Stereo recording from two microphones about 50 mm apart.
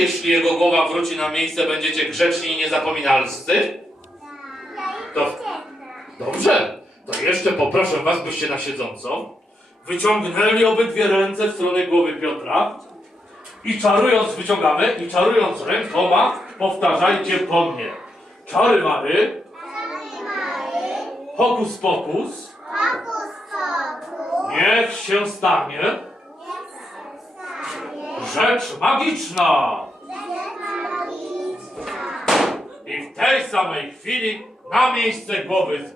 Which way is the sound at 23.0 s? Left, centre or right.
Centre.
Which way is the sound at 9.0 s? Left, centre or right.
Centre.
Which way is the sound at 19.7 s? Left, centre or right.
Centre.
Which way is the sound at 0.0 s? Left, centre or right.
Centre.